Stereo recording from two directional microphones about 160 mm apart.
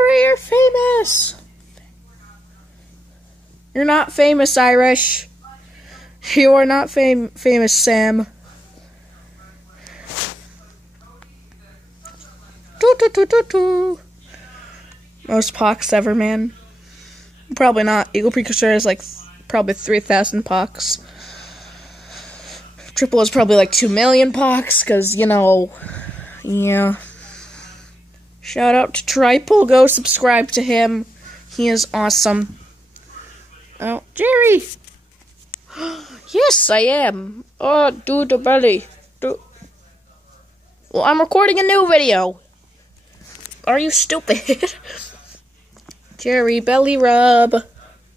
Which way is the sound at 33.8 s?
10° right (ahead or behind).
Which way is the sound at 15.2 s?
Centre (ahead or behind).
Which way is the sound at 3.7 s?
5° left (ahead or behind).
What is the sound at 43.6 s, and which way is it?
A woman's voice, centre (ahead or behind).